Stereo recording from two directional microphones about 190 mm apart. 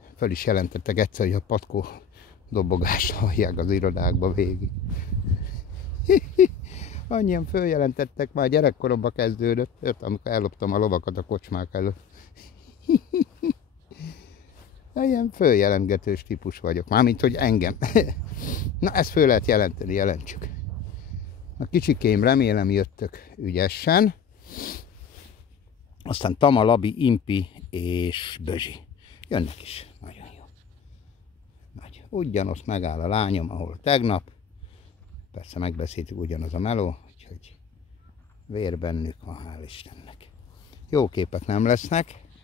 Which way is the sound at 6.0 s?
45° left (ahead or behind).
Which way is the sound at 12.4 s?
50° left (ahead or behind).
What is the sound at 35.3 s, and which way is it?
Speech, 30° left (ahead or behind).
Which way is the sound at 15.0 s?
45° left (ahead or behind).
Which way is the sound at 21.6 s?
50° left (ahead or behind).